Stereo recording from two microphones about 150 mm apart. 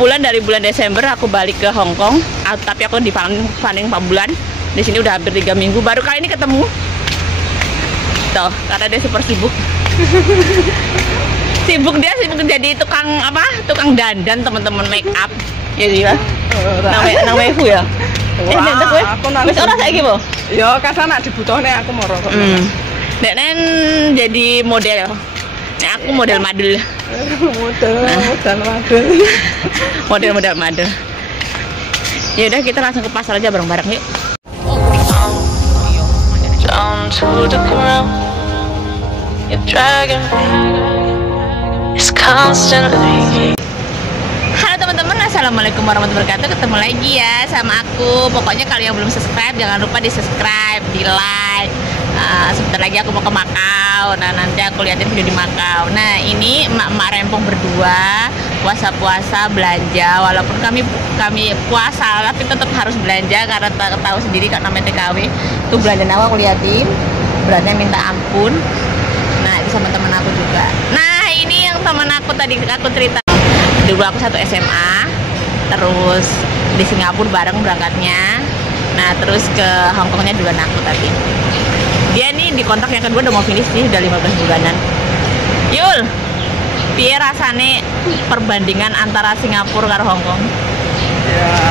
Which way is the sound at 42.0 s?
Centre (ahead or behind).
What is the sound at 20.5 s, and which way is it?
Speech, 10° left (ahead or behind).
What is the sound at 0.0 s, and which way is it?
Speech, 10° right (ahead or behind).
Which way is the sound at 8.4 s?
10° right (ahead or behind).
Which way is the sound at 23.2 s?
10° right (ahead or behind).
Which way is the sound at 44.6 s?
5° right (ahead or behind).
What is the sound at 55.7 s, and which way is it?
Speech, 5° right (ahead or behind).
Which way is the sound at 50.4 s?
5° right (ahead or behind).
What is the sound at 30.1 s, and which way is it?
Speech, 10° right (ahead or behind).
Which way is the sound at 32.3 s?
10° right (ahead or behind).